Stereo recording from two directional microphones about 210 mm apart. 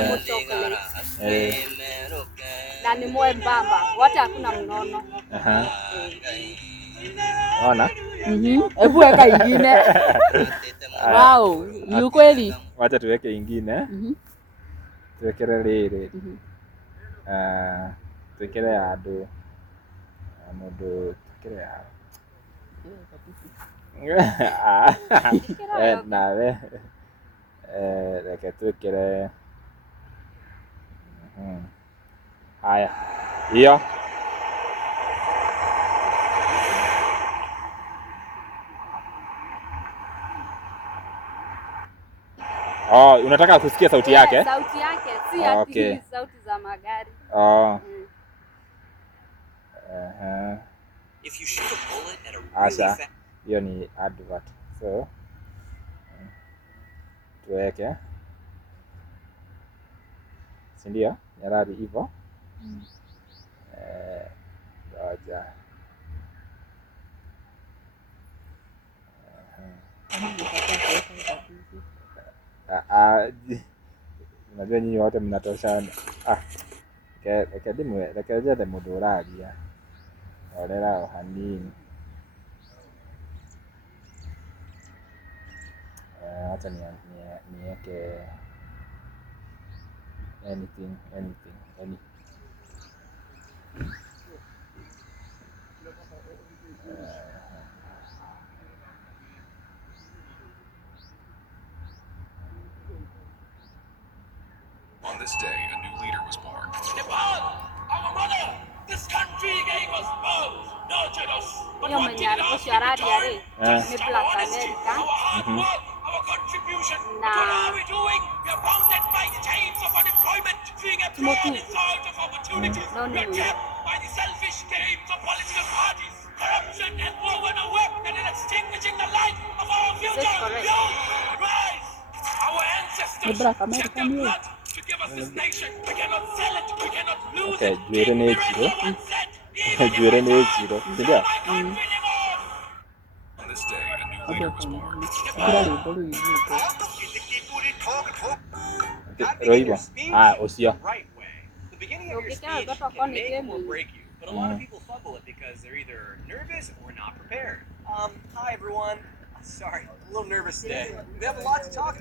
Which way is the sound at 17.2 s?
30° right (ahead or behind).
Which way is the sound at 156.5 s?
30° right (ahead or behind).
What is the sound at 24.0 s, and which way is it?
Speech, 30° right (ahead or behind).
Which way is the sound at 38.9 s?
35° right (ahead or behind).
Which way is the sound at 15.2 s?
30° right (ahead or behind).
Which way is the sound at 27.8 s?
30° right (ahead or behind).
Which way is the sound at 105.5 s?
35° right (ahead or behind).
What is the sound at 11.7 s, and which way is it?
Speech, 35° right (ahead or behind).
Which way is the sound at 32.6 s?
35° right (ahead or behind).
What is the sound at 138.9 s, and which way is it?
Speech, 30° right (ahead or behind).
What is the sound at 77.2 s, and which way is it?
Speech, 35° right (ahead or behind).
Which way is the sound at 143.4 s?
30° right (ahead or behind).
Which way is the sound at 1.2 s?
35° right (ahead or behind).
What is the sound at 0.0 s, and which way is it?
Music, 30° right (ahead or behind).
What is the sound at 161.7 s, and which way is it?
Speech, 25° right (ahead or behind).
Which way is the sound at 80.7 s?
30° right (ahead or behind).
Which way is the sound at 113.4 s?
30° right (ahead or behind).